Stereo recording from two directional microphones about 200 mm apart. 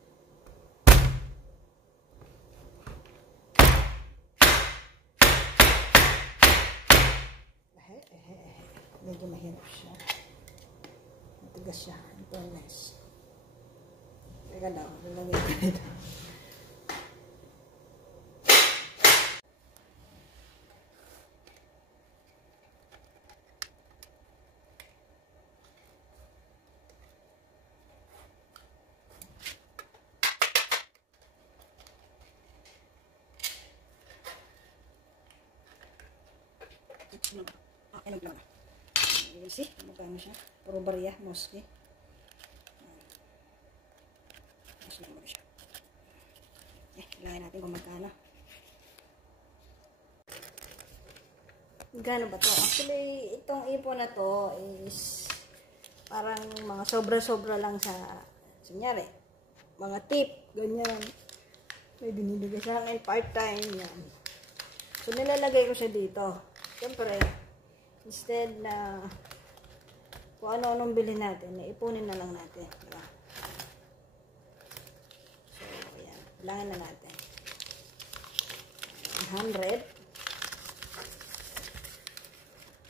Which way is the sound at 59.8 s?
15° left (ahead or behind).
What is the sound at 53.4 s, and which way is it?
A woman's voice, 30° left (ahead or behind).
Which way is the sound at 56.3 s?
5° left (ahead or behind).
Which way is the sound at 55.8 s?
5° left (ahead or behind).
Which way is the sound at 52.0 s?
15° left (ahead or behind).